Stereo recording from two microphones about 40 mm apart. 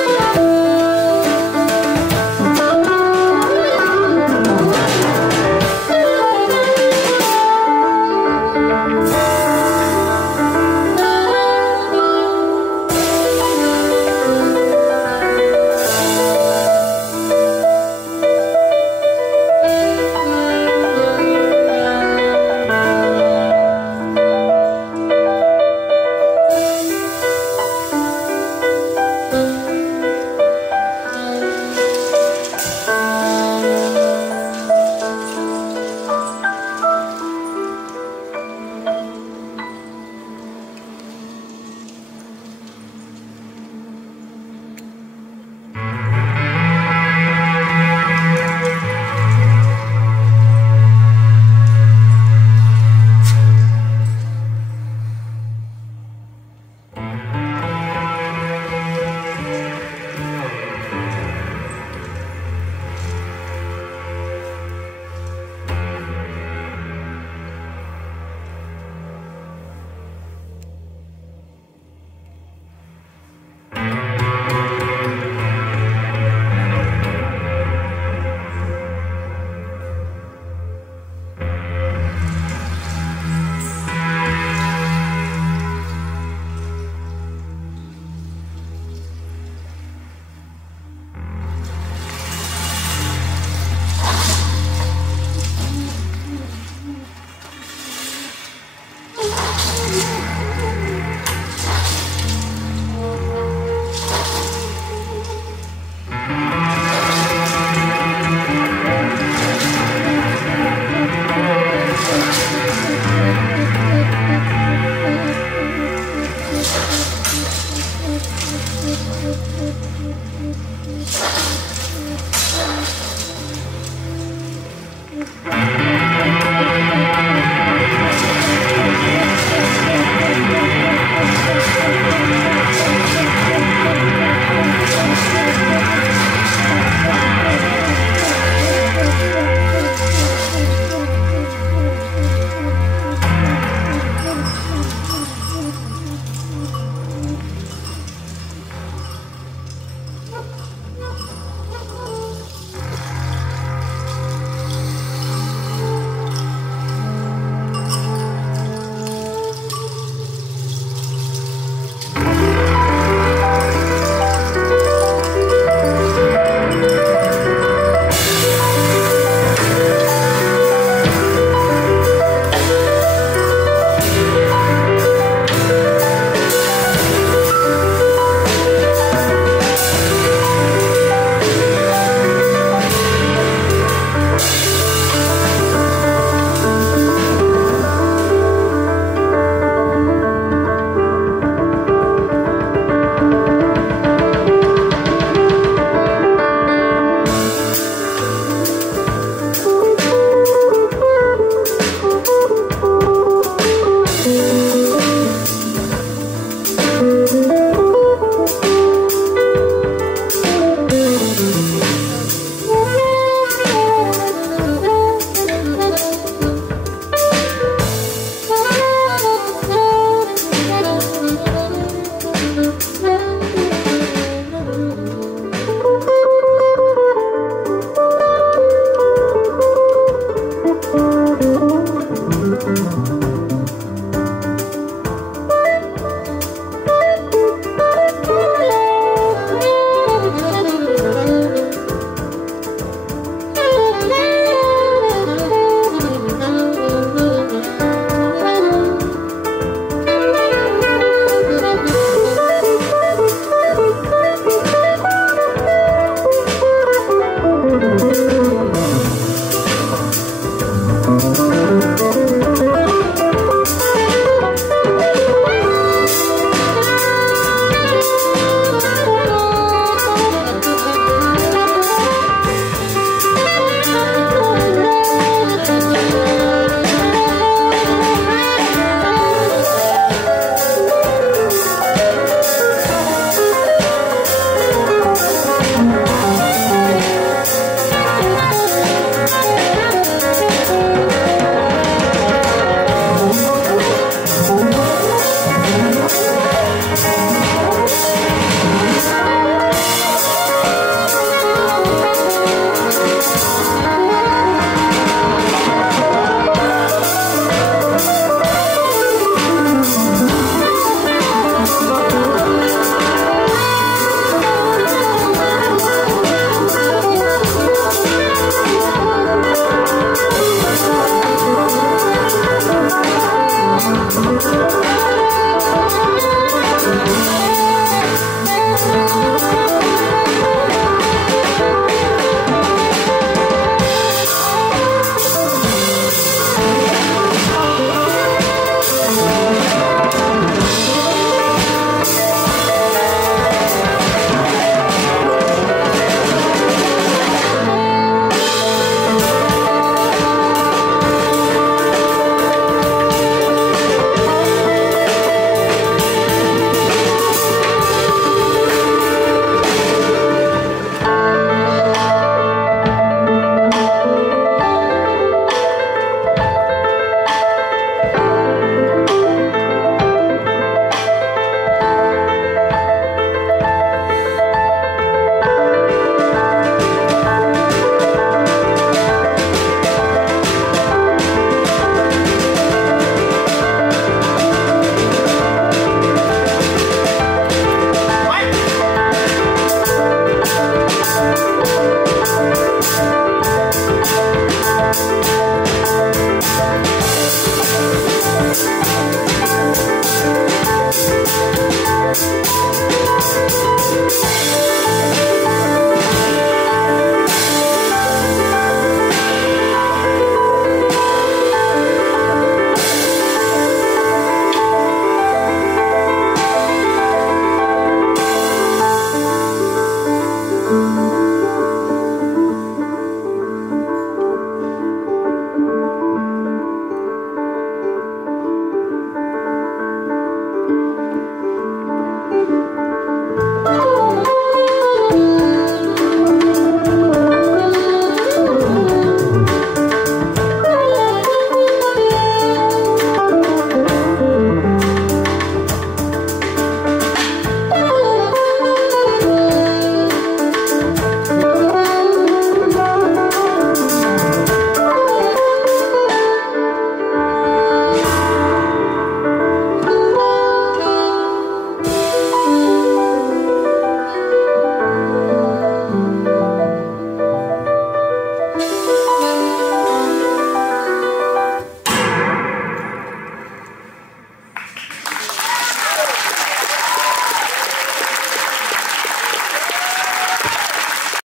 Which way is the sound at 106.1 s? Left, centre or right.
Centre.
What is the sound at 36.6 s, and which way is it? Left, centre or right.
Music, centre.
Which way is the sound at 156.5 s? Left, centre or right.
Centre.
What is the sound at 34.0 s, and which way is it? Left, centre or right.
Music, centre.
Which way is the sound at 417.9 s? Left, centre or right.
Centre.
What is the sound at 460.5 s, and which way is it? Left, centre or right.
Music, right.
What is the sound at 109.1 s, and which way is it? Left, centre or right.
Music, centre.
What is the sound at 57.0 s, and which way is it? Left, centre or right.
Music, centre.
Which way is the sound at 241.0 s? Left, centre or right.
Centre.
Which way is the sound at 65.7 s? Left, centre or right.
Centre.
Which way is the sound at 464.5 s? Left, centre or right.
Centre.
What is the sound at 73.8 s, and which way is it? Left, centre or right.
Music, centre.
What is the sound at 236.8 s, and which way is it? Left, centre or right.
Music, centre.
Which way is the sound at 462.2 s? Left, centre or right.
Centre.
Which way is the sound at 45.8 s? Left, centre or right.
Centre.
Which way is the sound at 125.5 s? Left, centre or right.
Centre.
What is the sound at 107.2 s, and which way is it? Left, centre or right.
Music, centre.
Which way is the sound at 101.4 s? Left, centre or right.
Centre.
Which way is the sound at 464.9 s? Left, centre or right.
Right.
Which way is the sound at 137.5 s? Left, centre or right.
Centre.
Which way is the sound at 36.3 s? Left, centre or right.
Centre.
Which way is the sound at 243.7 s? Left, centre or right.
Right.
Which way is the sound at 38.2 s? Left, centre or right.
Right.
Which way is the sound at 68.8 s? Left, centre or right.
Centre.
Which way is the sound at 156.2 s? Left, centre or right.
Centre.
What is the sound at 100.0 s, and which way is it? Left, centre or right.
Music, centre.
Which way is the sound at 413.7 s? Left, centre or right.
Centre.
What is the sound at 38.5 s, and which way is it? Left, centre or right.
Music, centre.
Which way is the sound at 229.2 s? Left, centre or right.
Centre.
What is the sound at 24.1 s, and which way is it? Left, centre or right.
Music, centre.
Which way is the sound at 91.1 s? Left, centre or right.
Centre.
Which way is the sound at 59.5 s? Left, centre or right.
Centre.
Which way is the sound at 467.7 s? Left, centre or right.
Centre.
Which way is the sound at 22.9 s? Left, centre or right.
Right.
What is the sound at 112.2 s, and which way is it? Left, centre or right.
Music, centre.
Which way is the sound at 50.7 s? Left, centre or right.
Centre.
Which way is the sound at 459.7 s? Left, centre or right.
Right.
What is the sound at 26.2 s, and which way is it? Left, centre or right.
Music, right.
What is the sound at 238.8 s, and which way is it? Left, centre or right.
Music, centre.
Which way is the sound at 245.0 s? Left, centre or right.
Right.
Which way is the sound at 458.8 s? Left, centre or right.
Centre.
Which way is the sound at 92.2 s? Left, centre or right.
Centre.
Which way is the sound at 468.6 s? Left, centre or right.
Centre.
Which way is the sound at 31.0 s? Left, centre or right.
Right.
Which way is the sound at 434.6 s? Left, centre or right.
Right.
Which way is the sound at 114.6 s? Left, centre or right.
Centre.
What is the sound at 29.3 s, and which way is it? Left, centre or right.
Music, centre.